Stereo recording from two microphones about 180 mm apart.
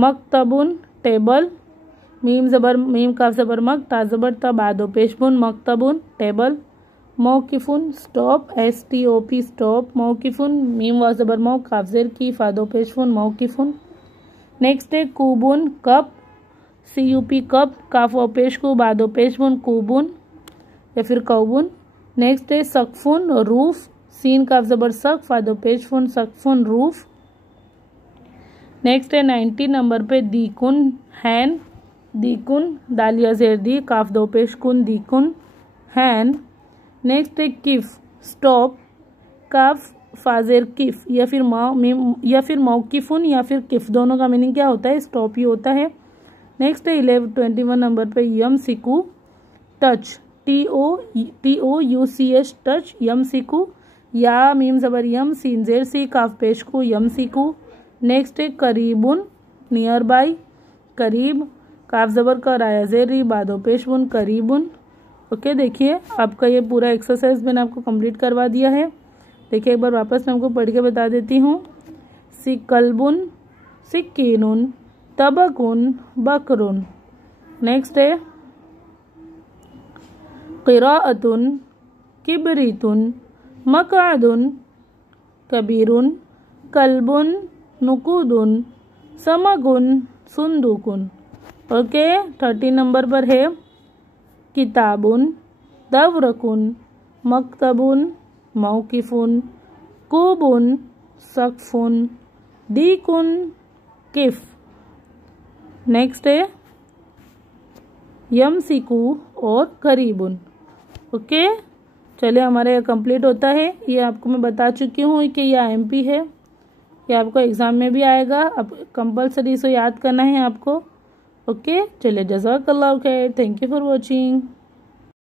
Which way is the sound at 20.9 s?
15° right (ahead or behind).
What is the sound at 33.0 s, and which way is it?
A woman's voice, 5° right (ahead or behind).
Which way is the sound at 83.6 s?
10° right (ahead or behind).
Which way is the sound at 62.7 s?
15° right (ahead or behind).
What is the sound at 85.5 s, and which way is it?
A woman's voice, 20° right (ahead or behind).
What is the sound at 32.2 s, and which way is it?
A woman's voice, 15° left (ahead or behind).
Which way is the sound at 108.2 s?
10° right (ahead or behind).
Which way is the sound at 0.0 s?
10° right (ahead or behind).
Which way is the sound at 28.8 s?
5° right (ahead or behind).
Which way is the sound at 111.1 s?
10° right (ahead or behind).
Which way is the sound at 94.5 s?
10° right (ahead or behind).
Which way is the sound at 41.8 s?
10° right (ahead or behind).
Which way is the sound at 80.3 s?
10° right (ahead or behind).